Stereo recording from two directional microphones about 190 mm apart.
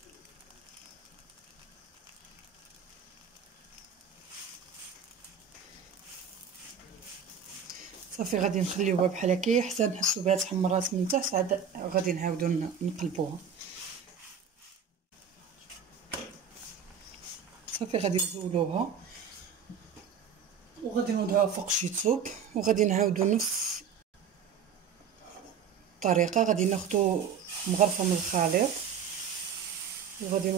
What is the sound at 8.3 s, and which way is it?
Speech, 40° right (ahead or behind).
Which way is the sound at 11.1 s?
45° right (ahead or behind).